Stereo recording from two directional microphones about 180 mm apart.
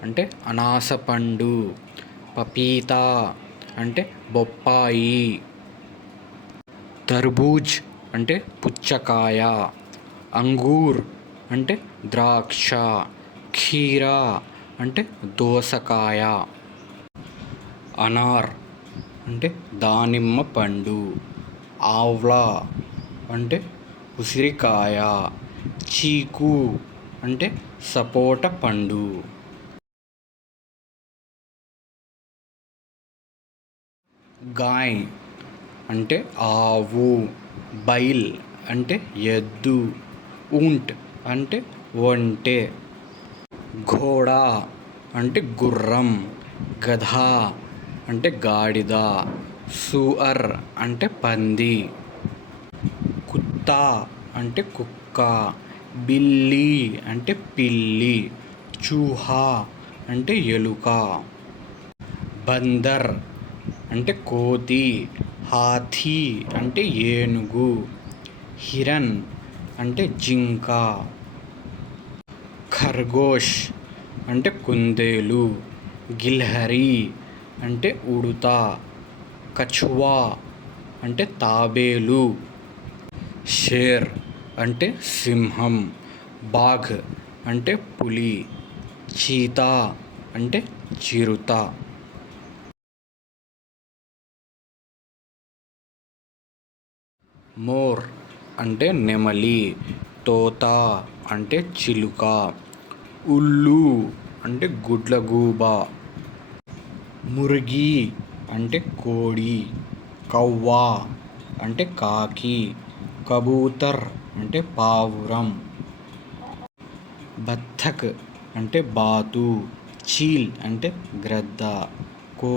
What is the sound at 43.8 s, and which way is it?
Speech, 60° left (ahead or behind).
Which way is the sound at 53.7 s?
50° left (ahead or behind).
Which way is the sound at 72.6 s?
50° left (ahead or behind).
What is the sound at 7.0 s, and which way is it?
Speech, 65° left (ahead or behind).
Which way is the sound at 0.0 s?
55° left (ahead or behind).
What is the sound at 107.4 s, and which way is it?
Speech, 35° left (ahead or behind).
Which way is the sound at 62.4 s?
50° left (ahead or behind).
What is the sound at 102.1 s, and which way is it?
Speech, 55° left (ahead or behind).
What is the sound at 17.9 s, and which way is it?
Speech, 50° left (ahead or behind).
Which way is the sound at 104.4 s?
40° left (ahead or behind).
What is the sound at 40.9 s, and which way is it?
Speech, 45° left (ahead or behind).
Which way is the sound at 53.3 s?
45° left (ahead or behind).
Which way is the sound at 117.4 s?
40° left (ahead or behind).